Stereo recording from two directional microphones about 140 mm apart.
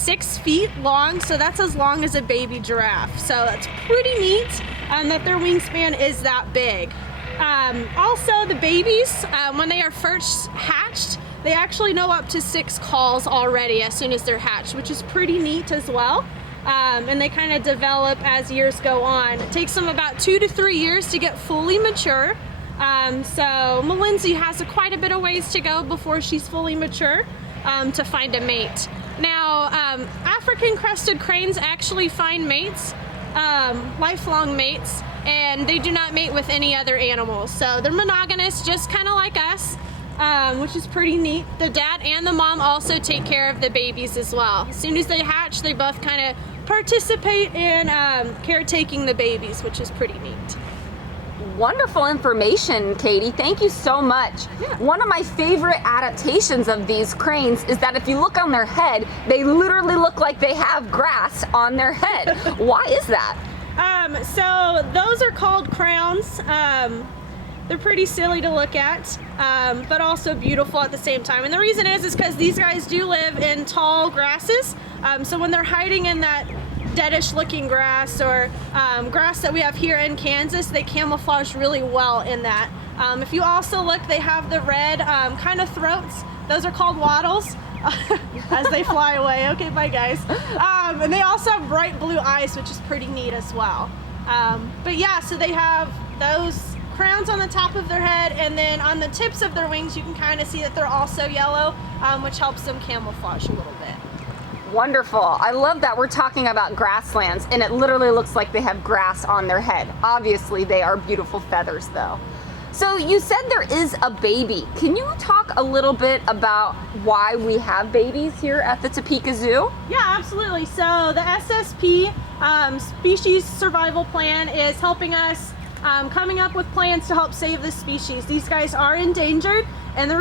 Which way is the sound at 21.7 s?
35° right (ahead or behind).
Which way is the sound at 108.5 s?
20° left (ahead or behind).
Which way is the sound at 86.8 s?
35° right (ahead or behind).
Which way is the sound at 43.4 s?
35° right (ahead or behind).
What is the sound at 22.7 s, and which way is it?
A woman's voice, 35° right (ahead or behind).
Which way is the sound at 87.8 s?
35° right (ahead or behind).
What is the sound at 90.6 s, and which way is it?
Speech, 35° right (ahead or behind).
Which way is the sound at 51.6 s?
30° left (ahead or behind).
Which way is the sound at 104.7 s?
30° left (ahead or behind).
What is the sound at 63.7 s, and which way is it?
Speech, 40° right (ahead or behind).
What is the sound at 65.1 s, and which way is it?
A woman's voice, 40° right (ahead or behind).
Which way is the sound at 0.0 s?
35° right (ahead or behind).